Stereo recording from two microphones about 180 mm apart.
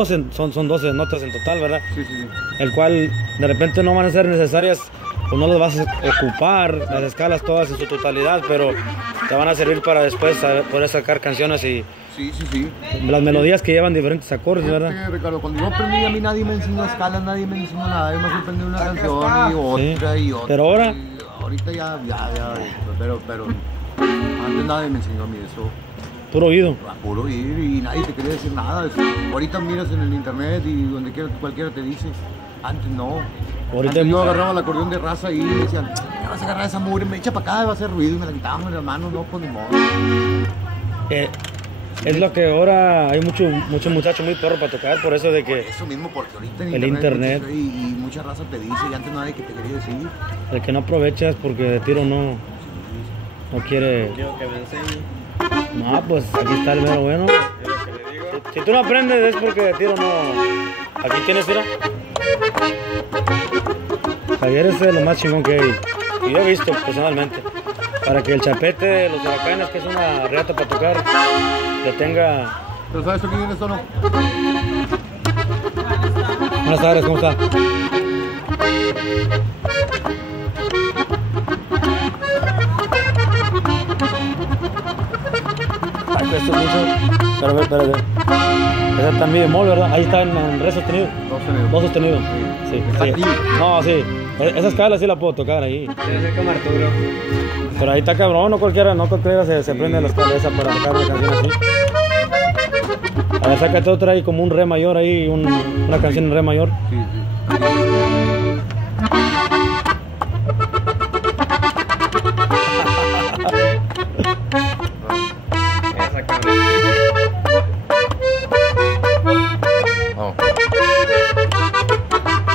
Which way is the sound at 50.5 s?
50° right (ahead or behind).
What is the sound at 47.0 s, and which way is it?
Speech, 50° right (ahead or behind).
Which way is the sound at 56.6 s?
55° right (ahead or behind).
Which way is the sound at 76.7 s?
35° right (ahead or behind).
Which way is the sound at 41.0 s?
45° right (ahead or behind).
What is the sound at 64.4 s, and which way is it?
Speech, 55° right (ahead or behind).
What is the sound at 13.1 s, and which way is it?
Speech, 45° right (ahead or behind).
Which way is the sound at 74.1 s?
Centre (ahead or behind).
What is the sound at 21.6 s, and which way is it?
Speech, 15° right (ahead or behind).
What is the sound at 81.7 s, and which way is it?
Accordion, centre (ahead or behind).